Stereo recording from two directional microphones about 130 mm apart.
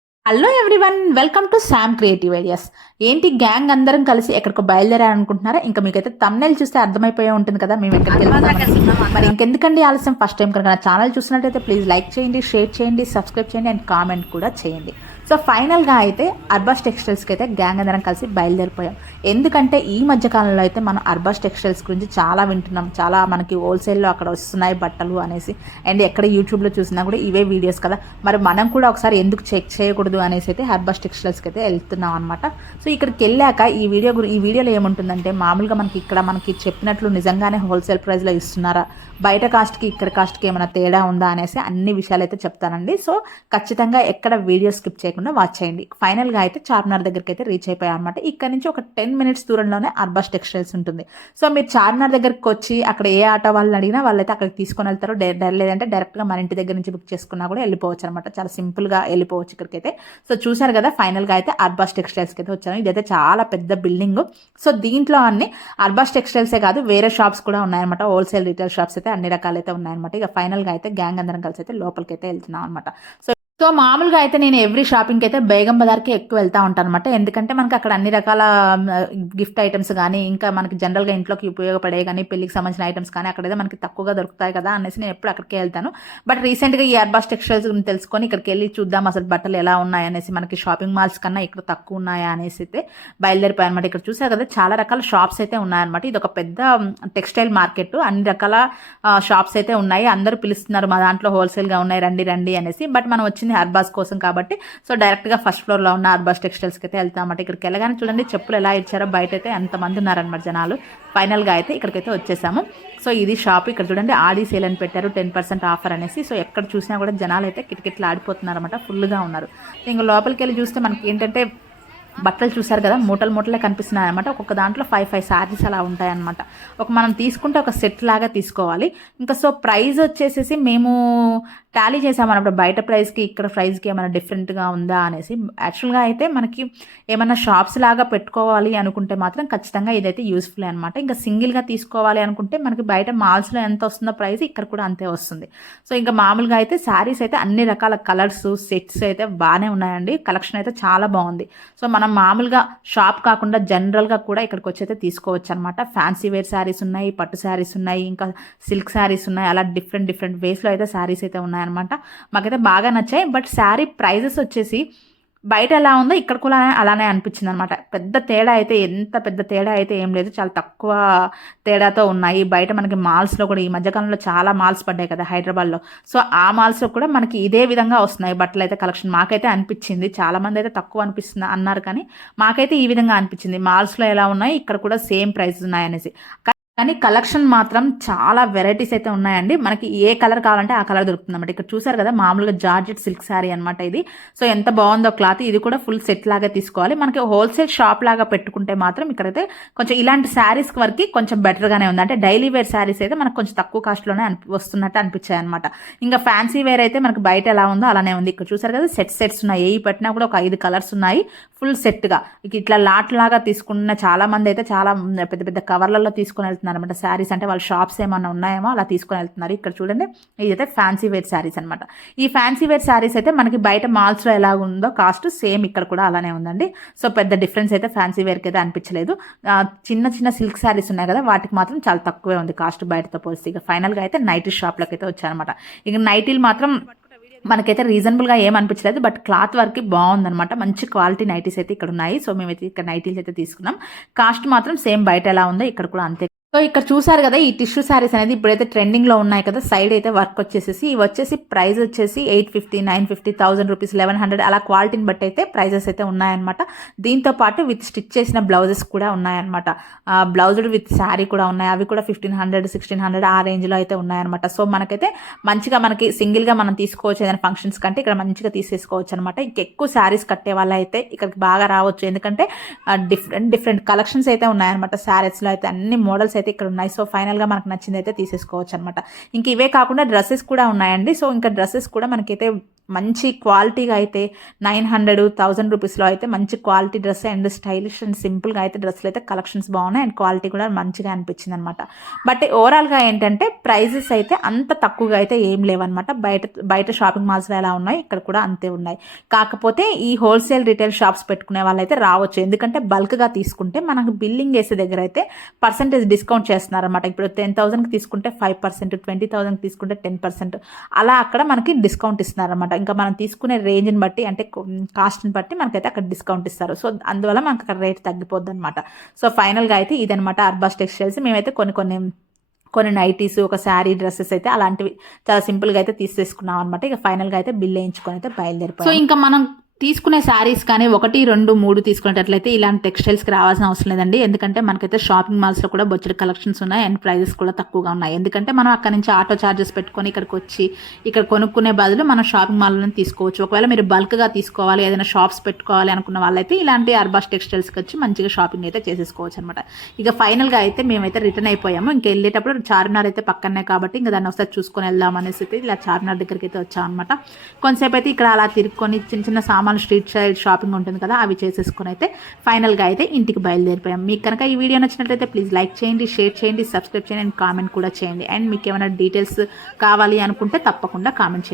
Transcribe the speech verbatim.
Hello everyone, welcome to Sam creative ideas. ఏంటి gang అందరం కలిసి ఎక్కడికి బయలుదేరాలనుకుంటున్నారా? ఇంకా మీకైతే థంబ్నెయిల్ చూస్తే అర్థమైపోయే ఉంటుంది కదా మేము ఎక్కడికి వెళ్తున్నాం. మరి ఇంకెందుకండి ఆలస్యం, ఫస్ట్ టైం కనుక నా ఛానల్ చూసినట్టయితే ప్లీజ్ లైక్ చేయండి, షేర్ చేయండి, సబ్స్క్రైబ్ చేయండి అండ్ కామెంట్ కూడా చేయండి. సో ఫైనల్గా అయితే అర్బాస్ టెక్స్టైల్స్కి అయితే గ్యాంగ్ అందరం కలిసి బయలుదేరిపోయాం. ఎందుకంటే ఈ మధ్య కాలంలో అయితే మనం అర్బాస్ టెక్స్టైల్స్ గురించి చాలా వింటున్నాం, చాలా మనకి హోల్సేల్లో అక్కడ వస్తున్నాయి బట్టలు అనేసి, అండ్ ఎక్కడ యూట్యూబ్లో చూసినా కూడా ఇవే వీడియోస్ కదా. మరి మనం కూడా ఒకసారి ఎందుకు చెక్ చేయకూడదు అనేసి అయితే అర్బాస్ టెక్స్టైల్స్కి అయితే వెళ్తున్నాం అనమాట. సో ఇక్కడికి వెళ్ళాక ఈ వీడియో ఈ వీడియోలో ఏముంటుందంటే, మామూలుగా మనకి ఇక్కడ మనకి చెప్పినట్లు నిజంగానే హోల్సేల్ ప్రైస్లో ఇస్తున్నారా, బయట కాస్ట్కి ఇక్కడ కాస్ట్కి ఏమైనా తేడా ఉందా అనేసి అన్ని విషయాలు అయితే చెప్తానండి. సో ఖచ్చితంగా ఎక్కడ వీడియో స్కిప్ చేయకుండా వాచ్ చేయండి. ఫైనల్గా అయితే చార్మినార్ దగ్గరికి అయితే రీచ్ అయిపోయాం అనమాట. ఇక్కడ నుంచి ఒక టెన్ మినిట్స్ దూరంలోనే అర్బాస్ టెక్స్టైల్స్ ఉంటుంది. సో మీరు చార్మినార్ దగ్గరికి వచ్చి అక్కడ ఏ ఆటో వాళ్ళని అడిగినా వాళ్ళైతే అక్కడికి తీసుకొని వెళ్తారు. లేదంటే డైరెక్ట్గా మన ఇంటి దగ్గర నుంచి బుక్ చేసుకున్నా కూడా వెళ్ళిపోవచ్చు అనమాట. చాలా సింపుల్గా వెళ్ళిపోవచ్చు ఇక్కడికైతే. సో చూసారు కదా, ఫైనల్గా అయితే అర్బాస్ టెక్స్టైల్స్కి అయితే వచ్చాను. ఇదైతే చాలా పెద్ద బిల్డింగ్. సో దీంట్లో అన్ని అర్బాస్ టెక్స్టైల్సే కాదు, వేరే షాప్స్ కూడా ఉన్నాయన్నమాట. హోల్సేల్ రీటైల్ షాప్స్ అయితే అన్ని రకాలైతే ఉన్నాయన్నమాట. ఇక ఫైనల్గా అయితే గ్యాంగ్ అందరం కలిసి అయితే లోపలికి అయితే వెళ్తున్నాం అనమాట. సో సో మామూలుగా అయితే నేను ఎవ్రీ షాపింగ్కి అయితే బేగం బజార్కి ఎక్కువ వెళ్తూ ఉంటాను అనమాట. ఎందుకంటే మనకి అక్కడ అన్ని రకాల గిఫ్ట్ ఐటమ్స్ కానీ, ఇంకా మనకి జనరల్గా ఇంట్లోకి ఉపయోగపడే కానీ, పెళ్లికి సంబంధించిన ఐటమ్స్ కానీ అక్కడైతే మనకి తక్కువగా దొరుకుతాయి కదా అనేసి నేను ఎప్పుడు అక్కడికే వెళ్తాను. బట్ రీసెంట్గా ఈ అర్బాస్ టెక్స్టైల్స్ గురించి తెలుసుకొని ఇక్కడికి వెళ్ళి చూద్దాం అసలు బట్టలు ఎలా ఉన్నాయి అనేసి, మనకి షాపింగ్ మాల్స్ కన్నా ఇక్కడ తక్కువ ఉన్నాయా అనేసి అయితే బయలుదేరిపోయాయి అనమాట. ఇక్కడ చూసారు కదా, చాలా రకాల షాప్స్ అయితే ఉన్నాయన్నమాట. ఇది ఒక పెద్ద టెక్స్టైల్ మార్కెట్, అన్ని రకాల షాప్స్ అయితే ఉన్నాయి. అందరూ పిలుస్తున్నారు మా దాంట్లో హోల్సేల్గా ఉన్నాయి రండి రండి అనేసి. బట్ మనం వచ్చింది అర్బాస్ కోసం కాబట్టి సో డైరెక్ట్గా ఫస్ట్ ఫ్లోర్లో ఉన్న అర్బాస్ టెక్స్టైల్స్కి అయితే వెళ్తాం అన్నమాట. ఇక్కడికి వెళ్ళగానే చూడండి చెప్పులు ఎలా ఇచ్చారో, బయట అయితే ఎంతమంది ఉన్నారనమాట జనాలు. ఫైనల్గా అయితే ఇక్కడికైతే వచ్చేసాము. సో ఇది షాప్. ఇక్కడ చూడండి ఆడి సేల్ అని పెట్టారు, టెన్ పర్సెంట్ ఆఫర్ అనేసి. సో ఎక్కడ చూసినా కూడా జనాలు అయితే కిటకిట్లు ఆడిపోతున్నారు అనమాట, ఫుల్గా ఉన్నారు. ఇంకా లోపలికి వెళ్ళి చూస్తే మనకి ఏంటంటే బట్టలు చూసారు కదా, మూటలు మూటలే కనిపిస్తున్నాయి అనమాట. ఒక్కొక్క దాంట్లో ఫైవ్ ఫైవ్ శారీస్ అలా ఉంటాయన్నమాట. ఒక మనం తీసుకుంటే ఒక సెట్ లాగా తీసుకోవాలి. ఇంకా సో ప్రైస్ వచ్చేసేసి మేము టాలీ చేసామన్నప్పుడు బయట ప్రైస్కి ఇక్కడ ప్రైస్కి ఏమైనా డిఫరెంట్గా ఉందా అనేసి. యాక్చువల్గా అయితే మనకి ఏమైనా షాప్స్ లాగా పెట్టుకోవాలి అనుకుంటే మాత్రం ఖచ్చితంగా ఇదైతే యూస్ఫుల్ అనమాట. ఇంకా సింగిల్గా తీసుకోవాలి అనుకుంటే మనకి బయట మాల్స్లో ఎంత వస్తుందో ప్రైస్ ఇక్కడ కూడా అంతే వస్తుంది. సో ఇంకా మామూలుగా అయితే శారీస్ అయితే అన్ని రకాల కలర్స్ సెట్స్ అయితే బాగానే ఉన్నాయండి. కలెక్షన్ అయితే చాలా బాగుంది. సో మనం మామూలుగా షాప్ కాకుండా జనరల్గా కూడా ఇక్కడికి వచ్చి అయితే తీసుకోవచ్చు అనమాట. ఫ్యాన్సీ వేర్ శారీస్ ఉన్నాయి, పట్టు శారీస్ ఉన్నాయి, ఇంకా సిల్క్ శారీస్ ఉన్నాయి. అలా డిఫరెంట్ డిఫరెంట్ వేస్లో అయితే శారీస్ అయితే ఉన్నాయి అనమాట. మాకైతే బాగా నచ్చాయి. బట్ శారీ ప్రైజెస్ వచ్చేసి బయట ఎలా ఉందో ఇక్కడ కూడా అలానే అనిపించింది అనమాట. పెద్ద తేడా అయితే ఎంత పెద్ద తేడా అయితే ఏం లేదు, చాలా తక్కువ తేడాతో ఉన్నాయి. బయట మనకి మాల్స్లో కూడా ఈ మధ్యకాలంలో చాలా మాల్స్ పడ్డాయి కదా హైదరాబాద్లో. సో ఆ మాల్స్లో కూడా మనకి ఇదే విధంగా వస్తున్నాయి బట్టలు అయితే కలెక్షన్. మాకైతే అనిపించింది, చాలామంది అయితే తక్కువ అనిపిస్తుంది అన్నారు, కానీ మాకైతే ఈ విధంగా అనిపించింది. మాల్స్లో ఎలా ఉన్నాయి ఇక్కడ కూడా సేమ్ ప్రైసెస్ ఉన్నాయనేసి. కానీ కలెక్షన్ మాత్రం చాలా వెరైటీస్ అయితే ఉన్నాయండి. మనకి ఏ కలర్ కావాలంటే ఆ కలర్ దొరుకుతుంది అనమాట. ఇక్కడ చూసారు కదా, మామూలుగా జార్జెట్ సిల్క్ శారీ అనమాట ఇది. సో ఎంత బాగుందో క్లాత్. ఇది కూడా ఫుల్ సెట్ లాగా తీసుకోవాలి. మనకి హోల్సేల్ షాప్ లాగా పెట్టుకుంటే మాత్రం ఇక్కడైతే కొంచెం ఇలాంటి శారీస్ వరకు కొంచెం బెటర్గానే ఉంది. అంటే డైలీ వేర్ శారీస్ అయితే మనకు కొంచెం తక్కువ కాస్ట్లోనే అనిపి వస్తున్నట్టు అనిపించాయి అనమాట. ఇంకా ఫ్యాన్సీ వేర్ అయితే మనకు బయట ఎలా ఉందో అలానే ఉంది. ఇక్కడ చూసారు కదా సెట్ సెట్స్ ఉన్నాయి, ఏ పెట్టినా కూడా ఒక ఐదు కలర్స్ ఉన్నాయి ఫుల్ సెట్గా. ఇక ఇట్లా లాట్ లాగా తీసుకున్న చాలా మంది అయితే చాలా పెద్ద పెద్ద కవర్లలో తీసుకొని వెళ్తున్నారు అనమాట శారీస్. అంటే వాళ్ళ షాప్స్ ఏమన్నా ఉన్నాయేమో అలా తీసుకొని వెళ్తున్నారు. ఇక్కడ చూడండి ఇదైతే ఫ్యాన్సీ వేర్ శారీస్ అనమాట. ఈ ఫ్యాన్సీ వేర్ శారీస్ అయితే మనకి బయట మాల్స్లో ఎలా ఉందో కాస్ట్ సేమ్ ఇక్కడ కూడా అలానే ఉందండి. సో పెద్ద డిఫరెన్స్ అయితే ఫ్యాన్సీ వేర్కి అయితే అనిపించలేదు. చిన్న చిన్న సిల్క్ శారీస్ ఉన్నాయి కదా వాటికి మాత్రం చాలా తక్కువే ఉంది కాస్ట్ బయటతో పోలిస్తే. ఇక ఫైనల్గా అయితే నైటీ షాప్లోకి అయితే వచ్చానమాట. ఇక నైటీలు మాత్రం మనకైతే రీజనబుల్గా ఏమనిపించలేదు, బట్ క్లాత్ వర్క్ బాగుందనమాట. మంచి క్వాలిటీ నైటీస్ అయితే ఇక్కడ ఉన్నాయి. సో మేమైతే ఇక్కడ నైటీస్ అయితే తీసుకున్నాం. కాస్ట్ మాత్రం సేమ్ బయట ఎలా ఉందో ఇక్కడ కూడా అంతే. సో ఇక్కడ చూసారు కదా ఈ టిష్యూ శారీస్ అనేది ఇప్పుడైతే ట్రెండింగ్లో ఉన్నాయి కదా. సైడ్ అయితే వర్క్ వచ్చేసి ఇవి వచ్చేసి ప్రైస్ వచ్చేసి eight fifty nine fifty thousand rupees eleven hundred అలా క్వాలిటీని బట్టి అయితే ప్రైజెస్ అయితే ఉన్నాయన్నమాట. దీంతో పాటు విత్ స్టిచ్ చేసిన బ్లౌజెస్ కూడా ఉన్నాయన్నమాట. బ్లౌజుడ్ విత్ శారీ కూడా ఉన్నాయి. అవి కూడా ఫిఫ్టీన్ హండ్రెడ్ సిక్స్టీన్ హండ్రెడ్ ఆ రేంజ్లో అయితే ఉన్నాయన్నమాట. సో మనకైతే మంచిగా మనకి సింగిల్గా మనం తీసుకోవచ్చు ఏదైనా ఫంక్షన్స్ కంటే ఇక్కడ మంచిగా తీసేసుకోవచ్చు అనమాట. ఇంకెక్కువ శారీస్ కట్టే వాళ్ళు అయితే ఇక్కడికి బాగా రావచ్చు. ఎందుకంటే డిఫరెంట్ డిఫరెంట్ కలెక్షన్స్ అయితే ఉన్నాయన్నమాట. శారీస్లో అయితే అన్ని మోడల్స్ అయితే ఇక్కడ ఉన్నాయి. సో ఫైనల్ గా మనకు నచ్చింది అయితే తీసేసుకోవచ్చు అనమాట. ఇంక ఇవే కాకుండా డ్రెస్సెస్ కూడా ఉన్నాయండి. సో ఇంకా డ్రెస్సెస్ కూడా మనకైతే మంచి క్వాలిటీగా అయితే నైన్ హండ్రెడ్ థౌసండ్ రూపీస్లో అయితే మంచి quality dress and stylish and సింపుల్గా అయితే డ్రెస్సులు అయితే కలెక్షన్స్ బాగున్నాయి అండ్ క్వాలిటీ కూడా మంచిగా అనిపించింది అనమాట. బట్ ఓవరాల్గా ఏంటంటే ప్రైజెస్ అయితే అంత తక్కువగా అయితే ఏం లేవన్నమాట. బయట బయట షాపింగ్ మాల్స్లో ఎలా ఉన్నాయి ఇక్కడ కూడా అంతే ఉన్నాయి. కాకపోతే ఈ హోల్సేల్ రిటైల్ షాప్స్ పెట్టుకునే వాళ్ళైతే రావచ్చు. ఎందుకంటే బల్క్గా తీసుకుంటే మనకు బిల్లింగ్ వేసే దగ్గర అయితే పర్సెంటేజ్ డిస్కౌంట్ చేస్తున్నారన్నమాట. ఇప్పుడు టెన్ థౌసండ్కి తీసుకుంటే ఫైవ్ పర్సెంట్ ట్వంటీ థౌసండ్కి తీసుకుంటే టెన్ పర్సెంట్ అలా అక్కడ మనకి డిస్కౌంట్ ఇస్తున్నారన్నమాట. ఇంకా మనం తీసుకునే రేంజ్ని బట్టి అంటే కాస్ట్ని బట్టి మనకైతే అక్కడ డిస్కౌంట్ ఇస్తారు. సో అందువల్ల మనకు అక్కడ రేట్ తగ్గిపోద్ది అనమాట. సో ఫైనల్గా అయితే ఇదనమాట అర్బాస్ టెక్స్టైల్స్. మేమైతే కొన్ని కొన్ని కొన్ని నైటీస్ ఒక శారీ డ్రెస్సెస్ అయితే అలాంటివి చాలా సింపుల్గా అయితే తీసేసుకున్నాం అనమాట. ఇక ఫైనల్గా అయితే బిల్ వేయించుకొని అయితే బయలుదేరిపోయాం. సో ఇంకా మనం తీసుకునే శారీస్ కానీ ఒకటి రెండు మూడు తీసుకునేటట్లయితే ఇలాంటి టెక్స్టైల్స్కి రావాల్సిన అవసరం లేదండి. ఎందుకంటే మనకైతే షాపింగ్ మాల్స్లో కూడా బొచ్చడి కలెక్షన్స్ ఉన్నాయి అండ్ ప్రైజెస్ కూడా తక్కువగా ఉన్నాయి. ఎందుకంటే మనం అక్కడ నుంచి ఆటో చార్జెస్ పెట్టుకొని ఇక్కడికి వచ్చి ఇక్కడ కొనుక్కునే బదులు మనం షాపింగ్ మాల్లో తీసుకోవచ్చు. ఒకవేళ మీరు బల్క్గా తీసుకోవాలి ఏదైనా షాప్స్ పెట్టుకోవాలి అనుకున్న వాళ్ళైతే ఇలాంటి అర్బాస్ టెక్స్టైల్స్కి వచ్చి మంచిగా షాపింగ్ అయితే చేసేసుకోవచ్చు అనమాట. ఇక ఫైనల్గా అయితే మేమైతే రిటర్న్ అయిపోయాము. ఇంకా వెళ్ళేటప్పుడు చార్మినార్ అయితే పక్కనే కాబట్టి ఇంకా దాన్ని ఒకసారి చూసుకొని వెళ్దాం అనేసి అయితే ఇలా చార్మినార్ దగ్గరికి అయితే వచ్చాం అనమాట. కొంతసేపు అయితే ఇక్కడ అలా తిరుక్కొని చిన్న చిన్న సామాన్లు స్ట్రీట్ సైడ్ షాపింగ్ ఉంటుంది కదా అవి చేసేసుకొని అయితే ఫైనల్గా అయితే ఇంటికి బయలుదేరిపోయాం. మీకు కనుక ఈ వీడియో నచ్చినట్లయితే ప్లీజ్ లైక్ చేయండి, షేర్ చేయండి, సబ్స్క్రైబ్ చేయండి అండ్ కామెంట్ కూడా చేయండి. అండ్ మీకు ఏమైనా డీటెయిల్స్ కావాలి అనుకుంటే తప్పకుండా కామెంట్ చేయండి.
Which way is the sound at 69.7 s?
20° right (ahead or behind).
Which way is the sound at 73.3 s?
15° right (ahead or behind).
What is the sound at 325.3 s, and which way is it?
A woman's voice, 15° right (ahead or behind).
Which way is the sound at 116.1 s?
10° right (ahead or behind).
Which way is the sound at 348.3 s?
35° right (ahead or behind).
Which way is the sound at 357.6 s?
15° right (ahead or behind).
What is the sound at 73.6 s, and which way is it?
A woman's voice, 35° right (ahead or behind).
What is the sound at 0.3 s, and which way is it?
A woman's voice, 40° right (ahead or behind).